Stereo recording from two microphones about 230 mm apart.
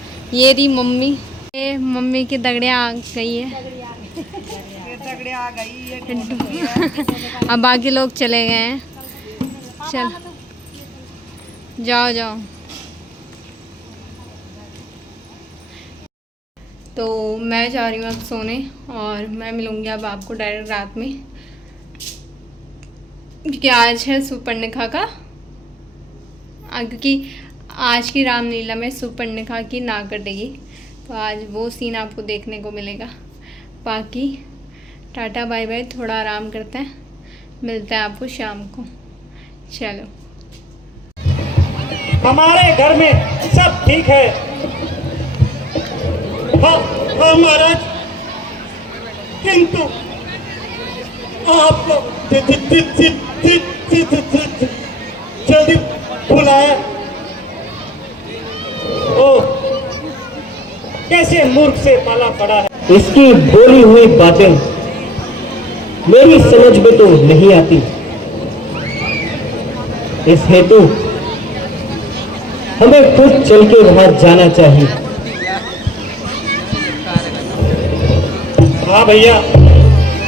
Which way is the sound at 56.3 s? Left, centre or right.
Left.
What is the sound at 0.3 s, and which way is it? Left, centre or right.
Speech, left.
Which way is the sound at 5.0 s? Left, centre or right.
Centre.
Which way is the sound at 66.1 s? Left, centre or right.
Left.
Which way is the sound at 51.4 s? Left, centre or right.
Left.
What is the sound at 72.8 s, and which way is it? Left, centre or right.
A man's voice, left.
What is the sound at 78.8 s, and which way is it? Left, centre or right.
A man's voice, left.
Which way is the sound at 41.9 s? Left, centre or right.
Left.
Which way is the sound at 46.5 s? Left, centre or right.
Left.